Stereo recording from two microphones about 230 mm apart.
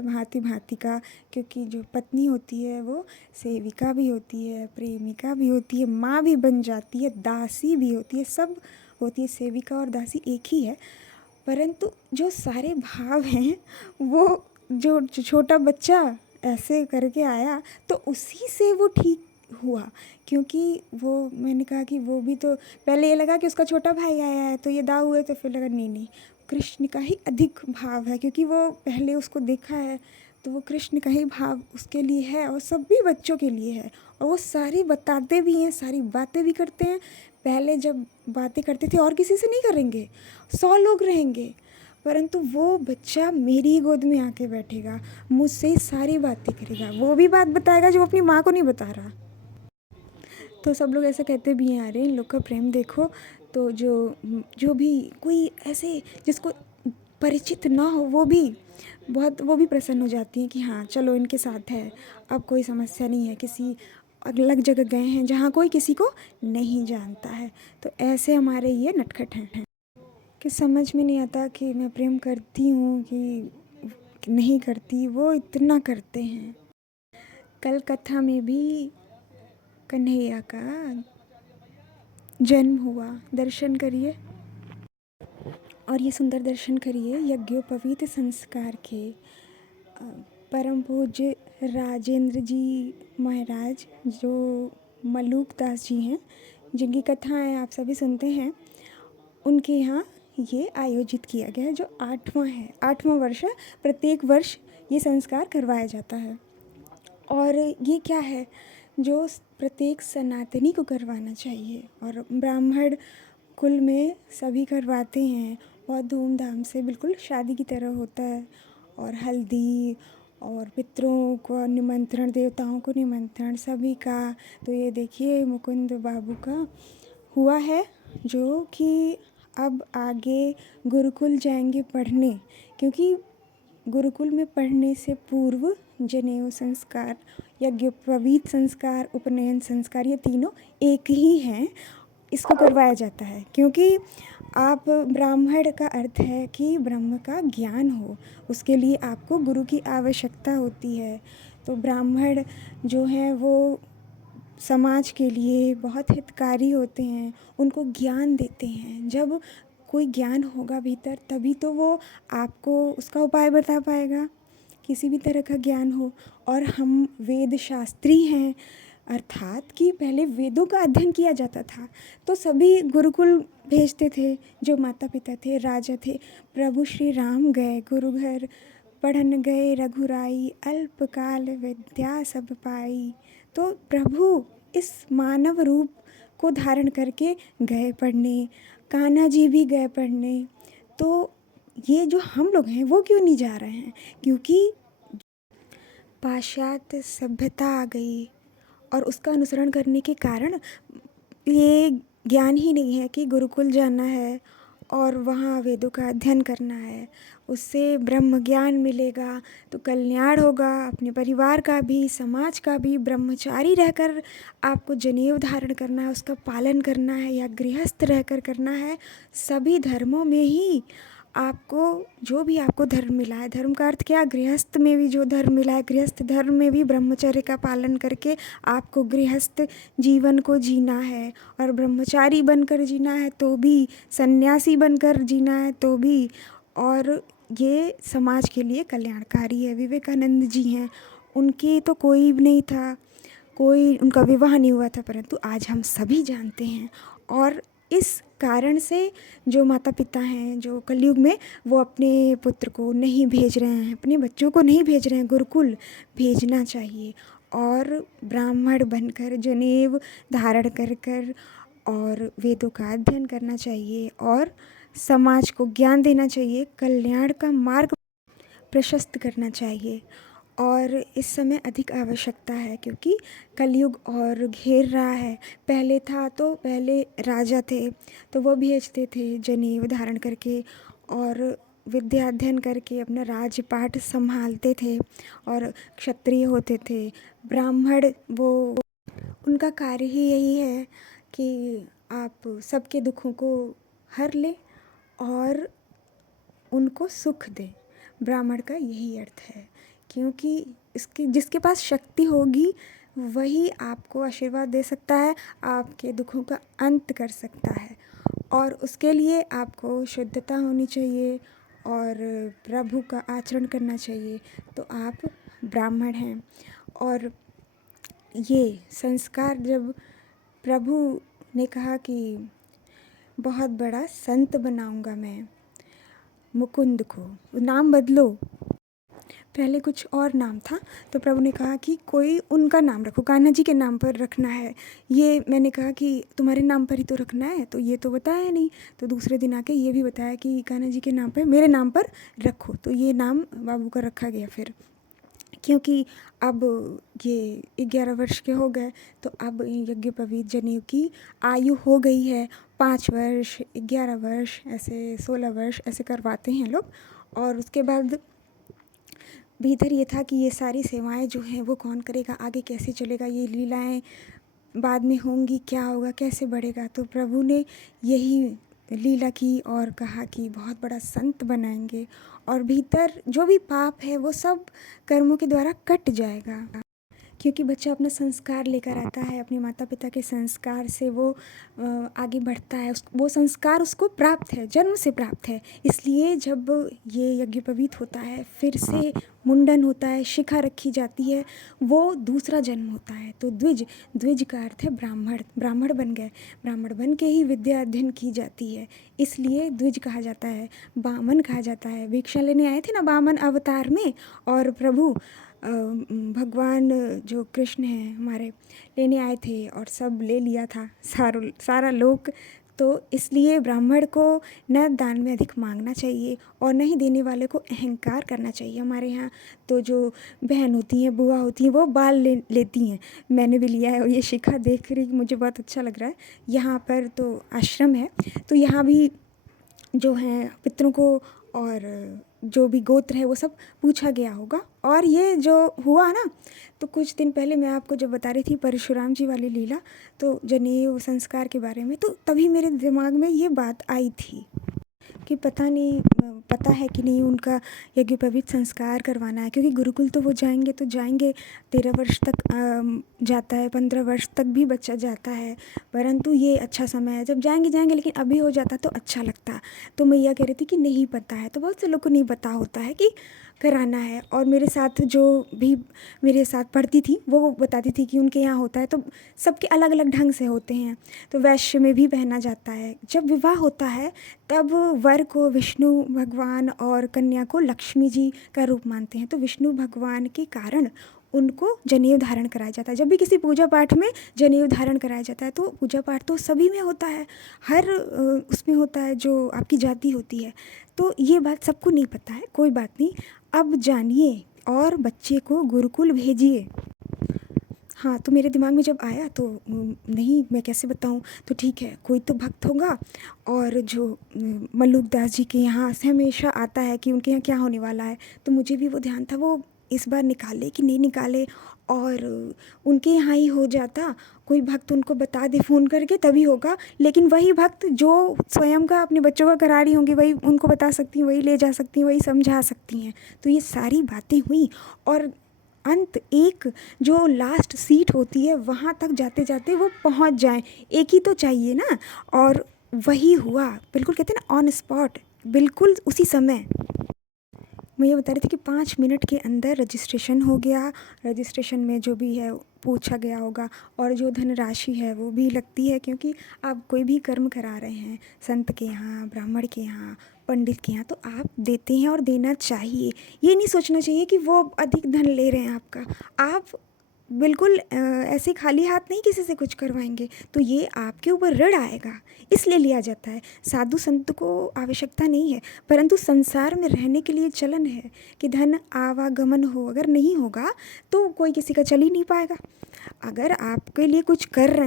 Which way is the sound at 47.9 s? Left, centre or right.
Left.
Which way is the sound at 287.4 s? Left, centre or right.
Left.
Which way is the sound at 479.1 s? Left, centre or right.
Left.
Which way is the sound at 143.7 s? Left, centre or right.
Left.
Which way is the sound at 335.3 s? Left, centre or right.
Left.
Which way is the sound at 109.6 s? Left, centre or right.
Left.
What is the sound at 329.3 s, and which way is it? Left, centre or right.
Speech, left.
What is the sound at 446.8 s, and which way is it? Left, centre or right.
Speech, left.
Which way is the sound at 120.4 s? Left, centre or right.
Left.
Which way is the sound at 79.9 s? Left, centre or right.
Left.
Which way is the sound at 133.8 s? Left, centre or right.
Left.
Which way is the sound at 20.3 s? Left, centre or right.
Left.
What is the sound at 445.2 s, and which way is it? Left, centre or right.
A woman's voice, left.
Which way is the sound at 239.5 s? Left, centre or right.
Left.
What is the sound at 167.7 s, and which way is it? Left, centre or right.
A woman's voice, left.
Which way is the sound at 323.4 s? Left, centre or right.
Left.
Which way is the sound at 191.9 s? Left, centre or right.
Left.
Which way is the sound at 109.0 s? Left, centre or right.
Left.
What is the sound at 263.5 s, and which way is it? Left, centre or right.
A woman's voice, left.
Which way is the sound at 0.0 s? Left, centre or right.
Left.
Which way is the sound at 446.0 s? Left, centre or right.
Centre.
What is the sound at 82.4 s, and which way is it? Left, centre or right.
Speech, left.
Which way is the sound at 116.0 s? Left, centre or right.
Left.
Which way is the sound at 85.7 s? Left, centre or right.
Left.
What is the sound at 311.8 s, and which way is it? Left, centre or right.
Speech, left.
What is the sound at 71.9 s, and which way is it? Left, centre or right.
Speech, left.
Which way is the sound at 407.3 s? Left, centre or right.
Left.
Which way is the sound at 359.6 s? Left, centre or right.
Left.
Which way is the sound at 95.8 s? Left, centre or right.
Left.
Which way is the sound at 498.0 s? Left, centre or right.
Left.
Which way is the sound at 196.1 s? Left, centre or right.
Left.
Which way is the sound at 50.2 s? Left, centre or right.
Left.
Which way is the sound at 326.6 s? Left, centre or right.
Left.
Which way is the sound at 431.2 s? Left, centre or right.
Left.